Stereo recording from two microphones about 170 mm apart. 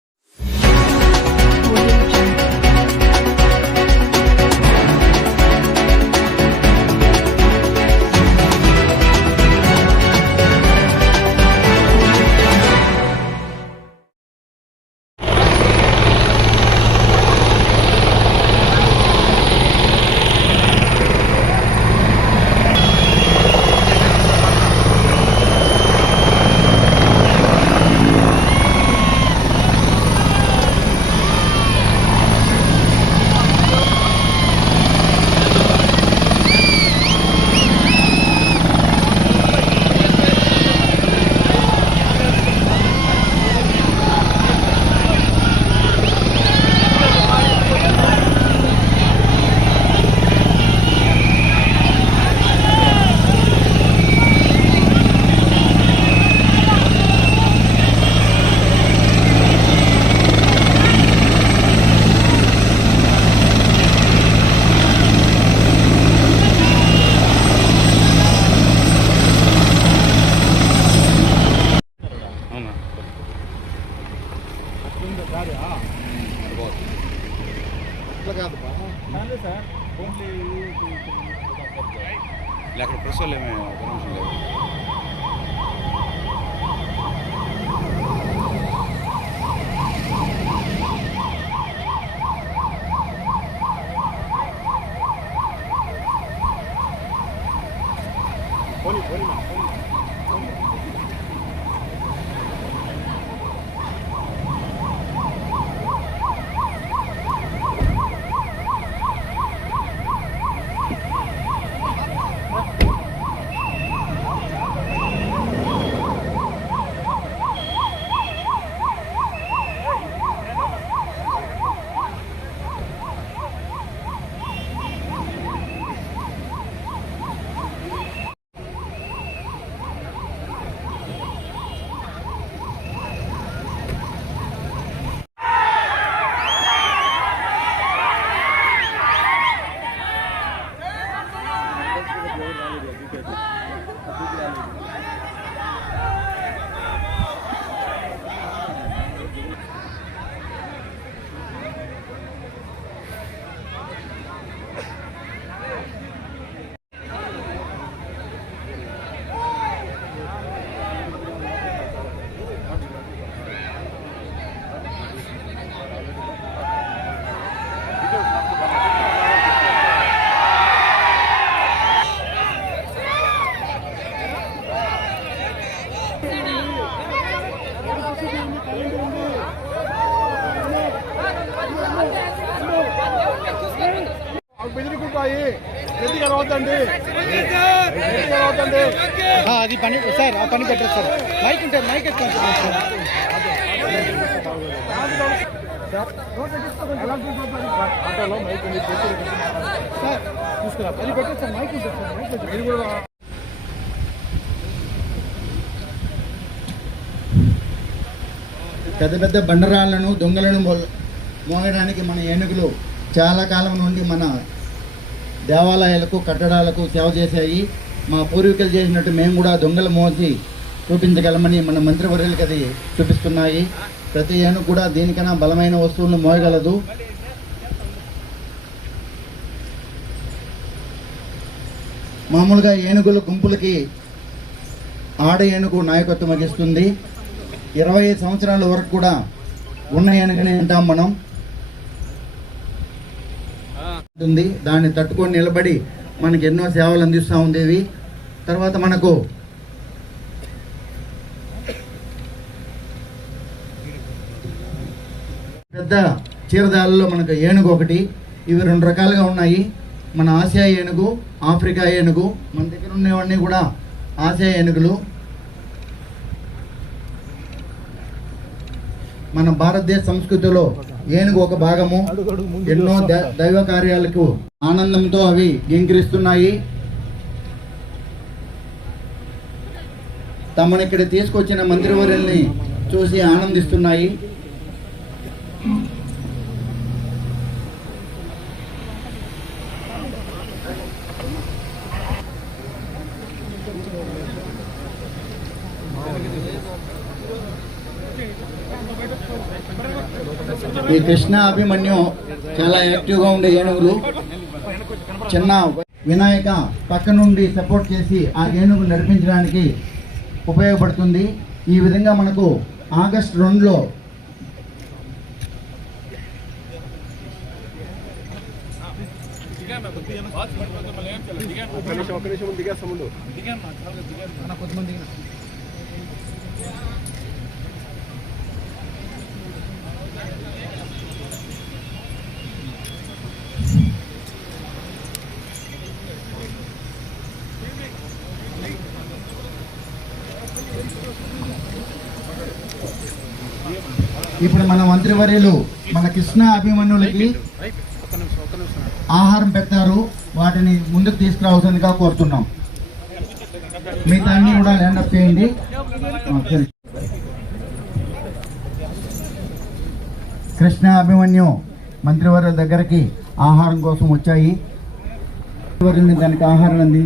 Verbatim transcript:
అక్కడ ప్రెస్ వాళ్ళు ఏమీ పర్మిషన్ లేదు. పోనీ పోనీ అది పని సార్, ఆ పని పెట్టరు సార్. మైక్ ఉంటే మైక్ ఎత్తాను సార్, తీసుకురా అది పెట్టచ్చు సార్. మైక్ ఉంటుంది సార్, మైక్ మీరు కూడా పెద్ద పెద్ద బండరాళ్లను దొంగలను మోయడానికి మన ఏనుగులు చాలా కాలం నుండి మన దేవాలయాలకు కట్టడాలకు సేవ చేశాయి. మా పూర్వీకులు చేసినట్టు మేము కూడా దొంగలు మోసి చూపించగలమని మన మంత్రివర్యులకి అది చూపిస్తున్నాయి. ప్రతి ఏనుగు కూడా దీనికన్నా బలమైన వస్తువులను మోయగలదు. మామూలుగా ఏనుగుల గుంపులకి ఆడ ఏనుగు నాయకత్వం వహిస్తుంది. ఇరవై ఐదు సంవత్సరాల వరకు కూడా ఉన్న ఏనుగుని అంటాం మనం. దాన్ని తట్టుకొని నిలబడి మనకి ఎన్నో సేవలు అందిస్తూ ఉండేవి. తర్వాత మనకు పెద్ద చీరదాలలో మనకు ఏనుగు ఒకటి. ఇవి రెండు రకాలుగా ఉన్నాయి. మన ఆసియా ఏనుగు, ఆఫ్రికా ఏనుగు. మన దగ్గర ఉన్నవన్నీ కూడా ఆసియా ఏనుగులు. మన భారతదేశ సంస్కృతిలో ఏనుగు ఒక భాగము. ఎన్నో దైవ కార్యాలకు ఆనందంతో అవి గింకరిస్తున్నాయి. తమను ఇక్కడ తీసుకొచ్చిన మంత్రివర్యుల్ని చూసి ఆనందిస్తున్నాయి. ఈ కృష్ణ అభిమన్యు చాలా యాక్టివ్గా ఉండే ఏనుగులు. చిన్న వినాయక పక్క నుండి సపోర్ట్ చేసి ఆ ఏనుగు నడిపించడానికి ఉపయోగపడుతుంది. ఈ విధంగా మనకు ఆగస్టు రెండులో ఇప్పుడు మన మంత్రివర్యులు మన కృష్ణ అభిమన్యులకి ఆహారం పెట్టారు. వాటిని ముందుకు తీసుకురావాల్సిందిగా కోరుతున్నాం. మిగతా అన్ని కూడా ల్యాండప్ చేయండి. కృష్ణ అభిమన్యు మంత్రివర్యుల దగ్గరికి ఆహారం కోసం వచ్చాయి. మంత్రివర్యుల్ని దానికి ఆహారం అంది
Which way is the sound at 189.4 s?
55° left (ahead or behind).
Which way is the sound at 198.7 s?
30° left (ahead or behind).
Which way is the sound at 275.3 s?
35° right (ahead or behind).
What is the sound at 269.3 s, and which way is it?
A man's voice, 10° right (ahead or behind).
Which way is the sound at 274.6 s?
30° right (ahead or behind).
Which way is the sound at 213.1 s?
50° right (ahead or behind).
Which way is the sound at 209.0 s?
40° right (ahead or behind).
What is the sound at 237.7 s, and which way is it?
Speech, 50° right (ahead or behind).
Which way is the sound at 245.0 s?
5° right (ahead or behind).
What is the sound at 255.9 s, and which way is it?
Speech, centre (ahead or behind).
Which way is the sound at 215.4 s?
45° right (ahead or behind).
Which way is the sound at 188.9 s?
90° left.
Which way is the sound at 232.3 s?
50° right (ahead or behind).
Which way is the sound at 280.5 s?
30° right (ahead or behind).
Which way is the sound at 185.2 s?
5° left (ahead or behind).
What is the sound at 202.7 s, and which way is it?
Speech, centre (ahead or behind).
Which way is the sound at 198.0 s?
10° left (ahead or behind).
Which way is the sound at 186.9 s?
90° left.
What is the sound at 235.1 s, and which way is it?
Speech, 50° right (ahead or behind).